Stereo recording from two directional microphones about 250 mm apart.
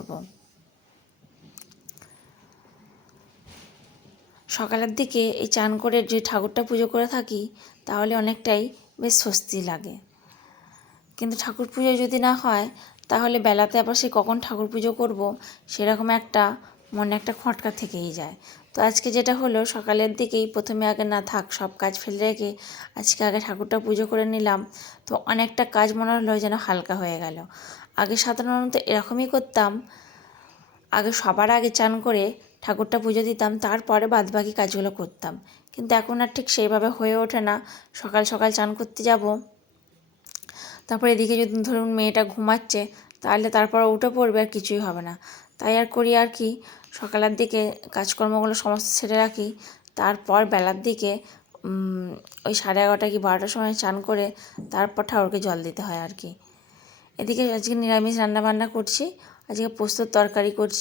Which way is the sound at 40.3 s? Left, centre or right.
Centre.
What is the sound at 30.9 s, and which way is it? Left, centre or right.
A woman's voice, centre.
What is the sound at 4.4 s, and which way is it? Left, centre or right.
A woman's voice, centre.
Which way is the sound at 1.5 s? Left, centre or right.
Centre.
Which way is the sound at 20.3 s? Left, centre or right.
Centre.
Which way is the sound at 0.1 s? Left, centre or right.
Centre.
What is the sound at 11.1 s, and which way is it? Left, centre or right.
A woman's voice, centre.